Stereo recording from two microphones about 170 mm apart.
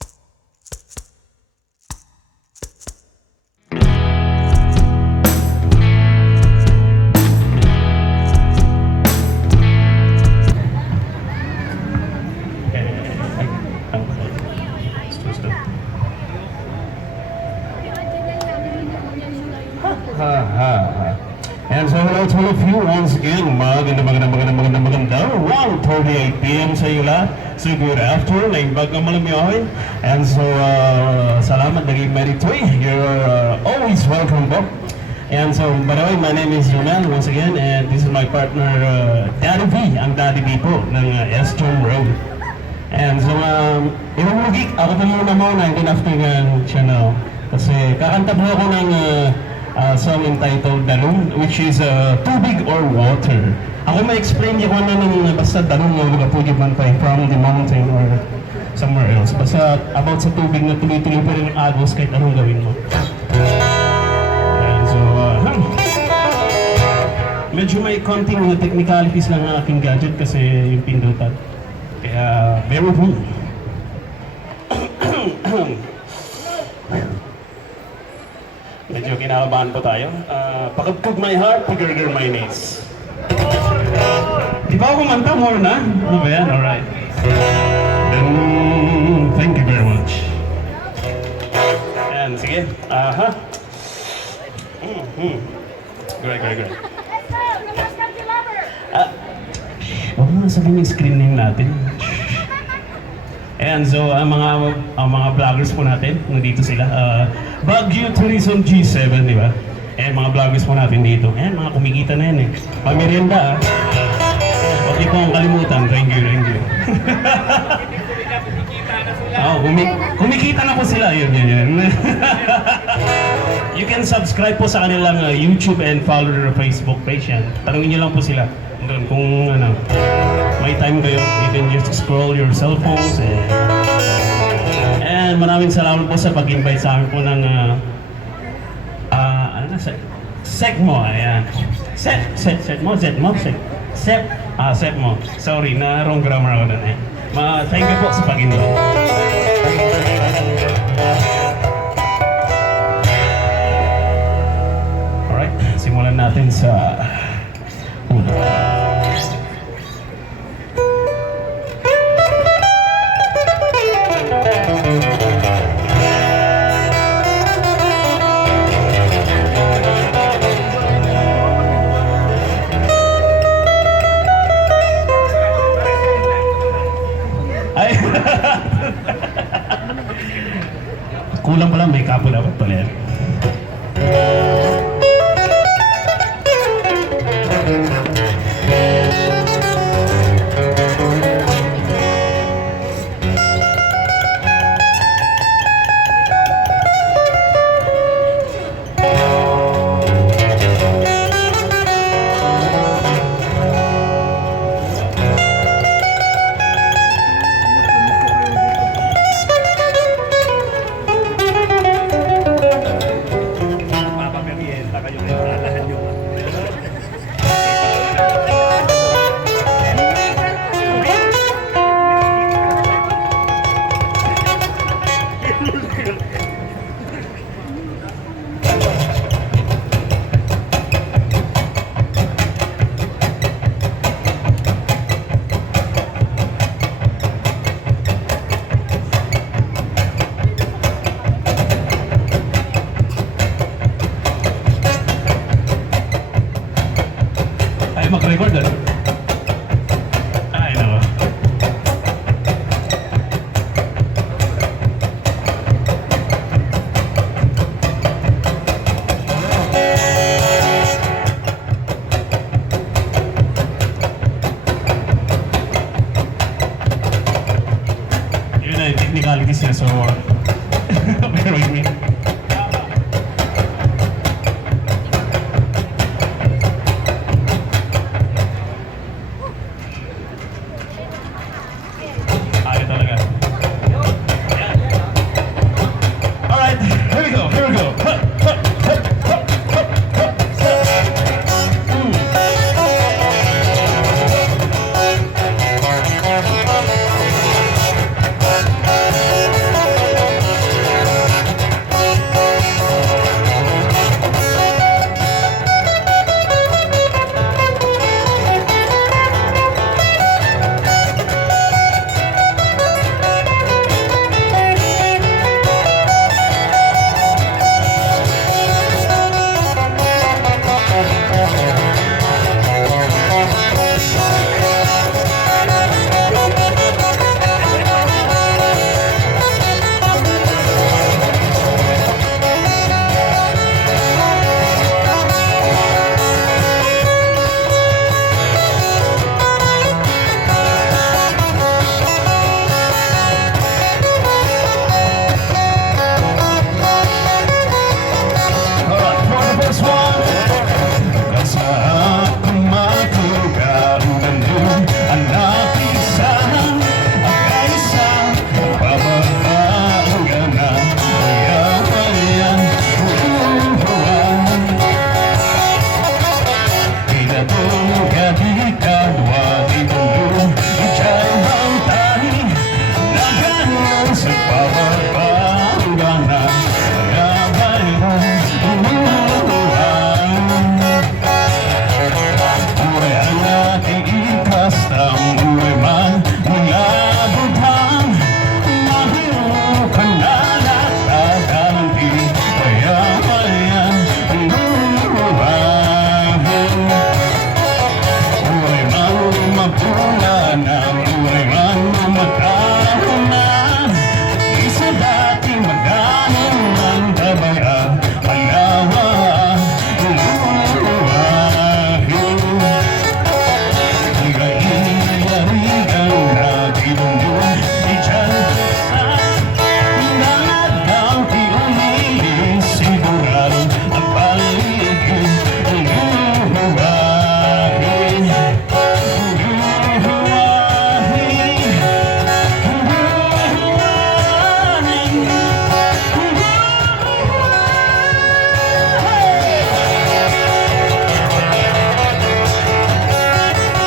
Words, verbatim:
And so hello to all of you once again. Magandang magandang magandang magandang magandang one thirty-eight p m sa iyo lahat. So good afternoon, ay bagang malamiyoy. And so uh, salamat naging meritoy. You're uh, always welcome po. And so by the way, my name is Yunan once again, and this is my partner uh, Daddy V, ang Daddy V po ng uh, Estrom Road. And so um, inumugik, ako tayo na muna, good afternoon channel. Kasi kakanta po ako ng uh, Uh, song entitled Dalong, which is uh, tubig or water. Ako ma-explain niyo kung ano nang basta dalong mo magapugib man tayo from the mountain or somewhere else. Basta about sa tubig na tuloy-tuloy pa rin agos kahit anong gawin mo. And so, uh, hmm. medyo may konting technicalities lang ang aking gadget kasi yung pindutan. Kaya, bear with me. Medyo kinakabahan po tayo. Uh, Pakagkog my heart, pagurgur my knees. Di ba ako kumanta more na? Ano ba yan? Alright. Then, thank you very much. Yan, sige. Aha. Mm -hmm. Great, great, great. Ah, huwag mo sabihin yung screen name natin. And so, ang mga ang mga vloggers po natin, nandito sila. Uh, Baguio Tourism G seven, di ba? And mga vloggers po natin dito. And mga kumikita na yan eh. Pamerienda ah. Huwag niyo po ang kalimutan. Thank you, thank you. Oh, kumik kumikita na po sila. Yun, yun, yun. You can subscribe po sa kanilang uh, YouTube and follow their Facebook page yan. Tanungin niyo lang po sila. Doon kung ano, may time kayo, you can just scroll your cell phones. And, and maraming salamat po sa pag-invite sa amin po ng uh, uh, ano na, Secmo, ayan. Set, set, Setmo, Setmo, Set, Set, ah, Setmo. Sorry, na wrong grammar ako doon eh. Ma, thank you po sa pag-invite. Alright, simulan natin sa una. Kulang pala, may kapo dapat pala yan. Mag-record na. Ay, naku. Yun na yung technicalities niya, so bear with me.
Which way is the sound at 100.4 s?
35° right (ahead or behind).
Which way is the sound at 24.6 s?
30° right (ahead or behind).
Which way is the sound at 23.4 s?
35° right (ahead or behind).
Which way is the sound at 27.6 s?
40° right (ahead or behind).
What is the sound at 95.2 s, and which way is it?
A man's voice, 35° right (ahead or behind).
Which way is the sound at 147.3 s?
35° right (ahead or behind).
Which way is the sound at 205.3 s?
35° right (ahead or behind).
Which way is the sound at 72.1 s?
35° right (ahead or behind).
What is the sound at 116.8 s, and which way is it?
A man's voice, 35° right (ahead or behind).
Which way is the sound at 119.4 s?
35° right (ahead or behind).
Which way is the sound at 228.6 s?
35° right (ahead or behind).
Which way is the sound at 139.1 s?
35° right (ahead or behind).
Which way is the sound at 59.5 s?
35° right (ahead or behind).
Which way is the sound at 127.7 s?
35° right (ahead or behind).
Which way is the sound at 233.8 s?
35° right (ahead or behind).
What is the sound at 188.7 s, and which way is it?
Music, 35° right (ahead or behind).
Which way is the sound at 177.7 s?
35° right (ahead or behind).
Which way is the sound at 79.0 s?
35° right (ahead or behind).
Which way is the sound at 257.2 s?
35° right (ahead or behind).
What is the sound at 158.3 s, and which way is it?
Music, 35° right (ahead or behind).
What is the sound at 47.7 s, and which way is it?
A man's voice, 35° right (ahead or behind).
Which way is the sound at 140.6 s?
35° right (ahead or behind).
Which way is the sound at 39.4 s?
35° right (ahead or behind).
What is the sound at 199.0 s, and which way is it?
Music, 35° right (ahead or behind).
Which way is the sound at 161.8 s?
35° right (ahead or behind).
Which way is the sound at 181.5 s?
35° right (ahead or behind).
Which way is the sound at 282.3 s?
35° right (ahead or behind).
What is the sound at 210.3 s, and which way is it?
Music, 35° right (ahead or behind).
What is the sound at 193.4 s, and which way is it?
Music, 35° right (ahead or behind).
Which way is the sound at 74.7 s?
35° right (ahead or behind).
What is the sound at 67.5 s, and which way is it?
A man's voice, 30° right (ahead or behind).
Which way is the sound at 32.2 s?
35° right (ahead or behind).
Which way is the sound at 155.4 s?
35° right (ahead or behind).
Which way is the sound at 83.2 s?
35° right (ahead or behind).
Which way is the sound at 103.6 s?
35° right (ahead or behind).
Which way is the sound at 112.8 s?
35° right (ahead or behind).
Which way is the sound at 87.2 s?
35° right (ahead or behind).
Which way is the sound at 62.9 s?
35° right (ahead or behind).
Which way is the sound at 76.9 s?
35° right (ahead or behind).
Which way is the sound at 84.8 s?
35° right (ahead or behind).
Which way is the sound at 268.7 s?
35° right (ahead or behind).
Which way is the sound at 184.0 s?
35° right (ahead or behind).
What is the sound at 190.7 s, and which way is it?
Music, 35° right (ahead or behind).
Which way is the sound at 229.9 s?
35° right (ahead or behind).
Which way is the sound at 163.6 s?
35° right (ahead or behind).